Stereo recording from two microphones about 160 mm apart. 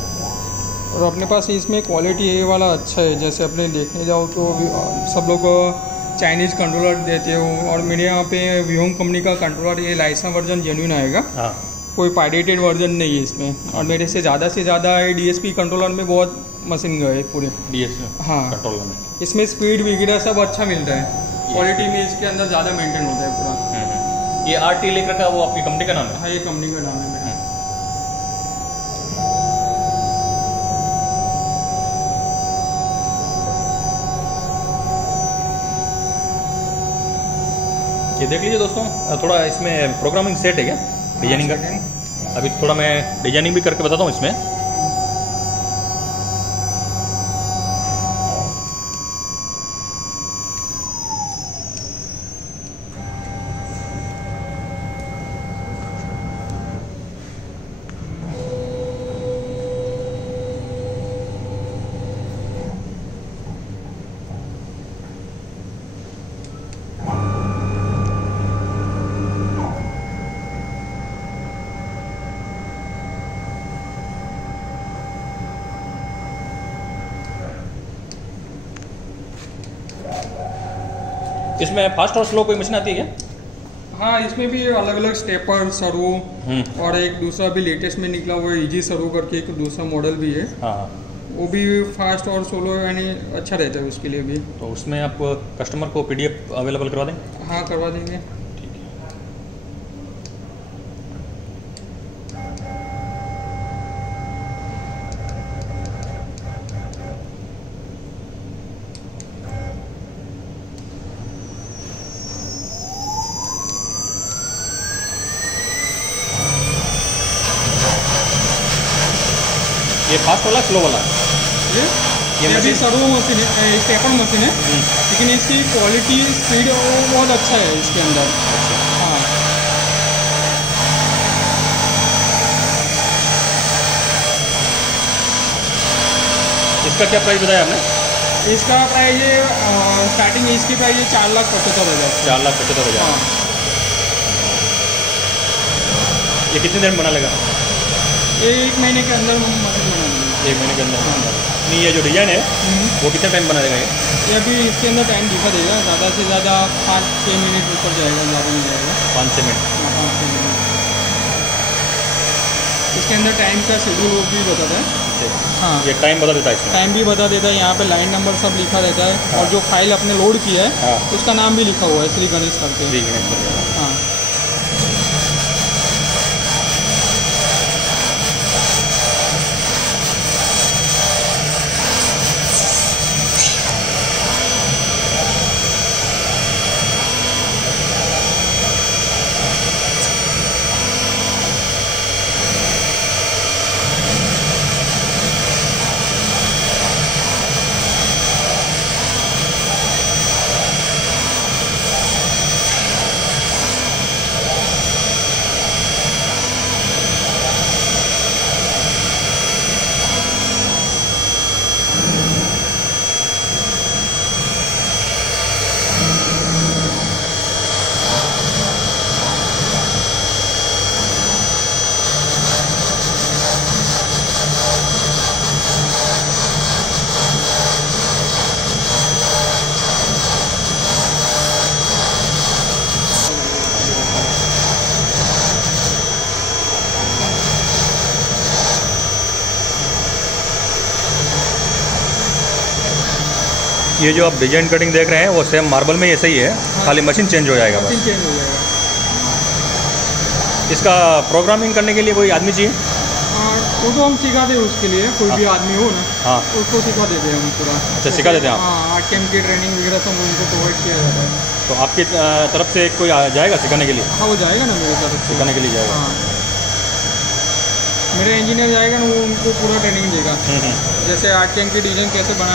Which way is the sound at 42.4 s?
10° left (ahead or behind).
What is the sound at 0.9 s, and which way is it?
Speech, 65° left (ahead or behind).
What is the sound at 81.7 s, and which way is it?
A man's voice, centre (ahead or behind).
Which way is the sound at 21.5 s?
70° left (ahead or behind).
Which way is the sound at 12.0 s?
55° left (ahead or behind).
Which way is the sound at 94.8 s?
Centre (ahead or behind).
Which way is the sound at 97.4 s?
70° left (ahead or behind).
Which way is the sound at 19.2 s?
55° left (ahead or behind).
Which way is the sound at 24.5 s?
10° left (ahead or behind).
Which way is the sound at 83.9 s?
70° left (ahead or behind).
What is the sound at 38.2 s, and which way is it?
Speech, 5° left (ahead or behind).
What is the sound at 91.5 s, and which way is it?
Speech, 60° left (ahead or behind).